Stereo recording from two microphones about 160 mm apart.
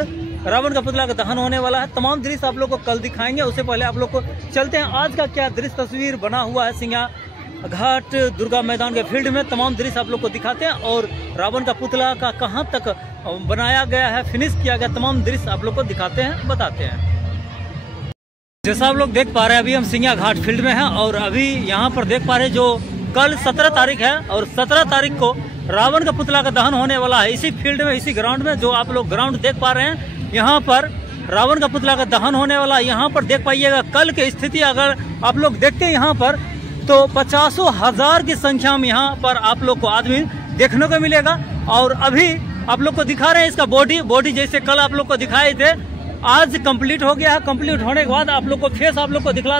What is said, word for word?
रावण का पुतला का दहन होने वाला है। तमाम दृश्य आप लोग को कल दिखाएंगे। उससे पहले आप लोग को चलते हैं आज का क्या दृश्य तस्वीर बना हुआ है सिंघिया घाट दुर्गा मैदान के फील्ड में। तमाम दृश्य आप लोग को दिखाते हैं और रावण का पुतला का कहां तक बनाया गया है, फिनिश किया गया, तमाम दृश्य आप लोग को दिखाते हैं, बताते हैं। जैसा आप लोग देख पा रहे हैं अभी हम सिंघिया घाट फील्ड में हैं और अभी यहाँ पर देख पा रहे हैं जो कल सत्रह तारीख है और सत्रह तारीख को रावण का पुतला का दहन होने वाला है। इसी फील्ड में, इसी ग्राउंड में, जो आप लोग ग्राउंड देख पा रहे हैं, यहाँ पर रावण का पुतला का दहन होने वाला है। यहाँ पर देख पाइएगा कल की स्थिति अगर आप लोग देखते हैं यहाँ पर तो पचासों हजार की संख्या में यहाँ पर आप लोग को आदमी देखने को मिलेगा। और अभी आप लोग को दिखा रहे हैं इसका बॉडी बॉडी जैसे कल आप लोग को दिखाए थे, आज कंप्लीट हो गया है। कंप्लीट होने के बाद आप लोग को फेस आप लोग को दिखला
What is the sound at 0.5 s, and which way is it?
A man's voice, 15° left (ahead or behind).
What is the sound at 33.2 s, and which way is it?
A man's voice, 10° left (ahead or behind).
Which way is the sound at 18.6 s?
5° right (ahead or behind).